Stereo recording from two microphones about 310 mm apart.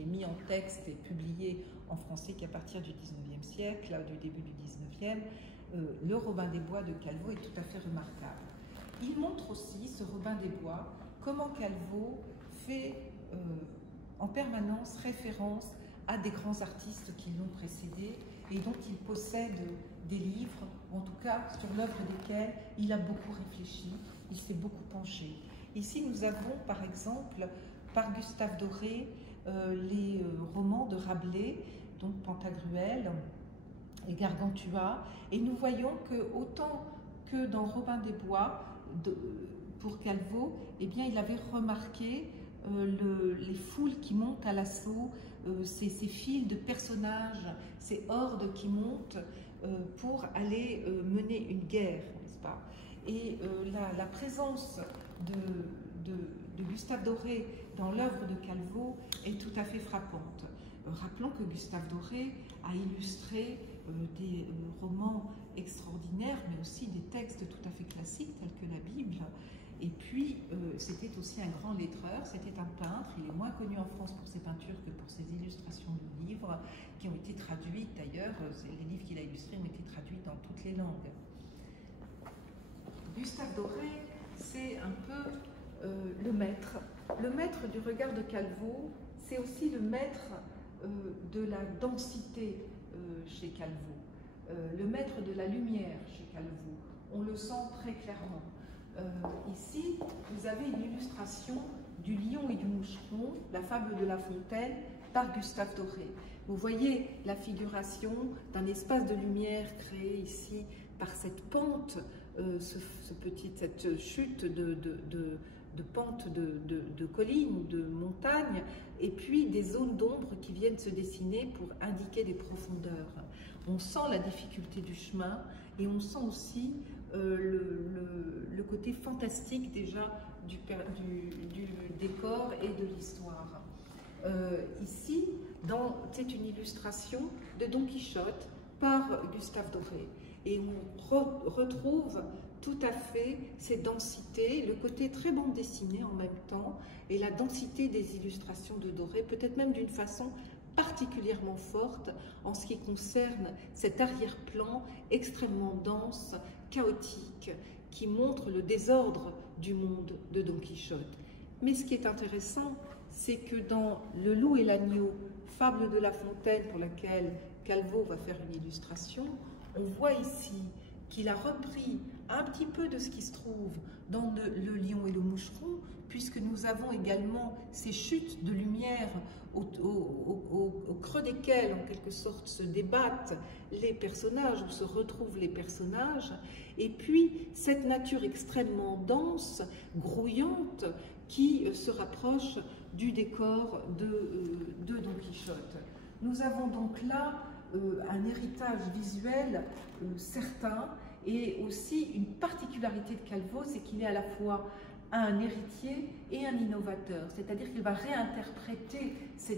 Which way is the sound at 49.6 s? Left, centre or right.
Right.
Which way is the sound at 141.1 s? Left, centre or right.
Left.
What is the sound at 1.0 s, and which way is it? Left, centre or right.
A woman's voice, centre.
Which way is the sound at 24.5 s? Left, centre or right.
Centre.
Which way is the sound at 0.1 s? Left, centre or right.
Centre.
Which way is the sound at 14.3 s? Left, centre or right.
Right.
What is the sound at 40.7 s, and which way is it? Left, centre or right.
A woman's voice, centre.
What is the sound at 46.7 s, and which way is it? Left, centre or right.
Speech, centre.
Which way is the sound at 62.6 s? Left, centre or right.
Right.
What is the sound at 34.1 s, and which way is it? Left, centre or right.
A woman's voice, centre.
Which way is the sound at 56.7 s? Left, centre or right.
Right.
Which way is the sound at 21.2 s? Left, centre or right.
Centre.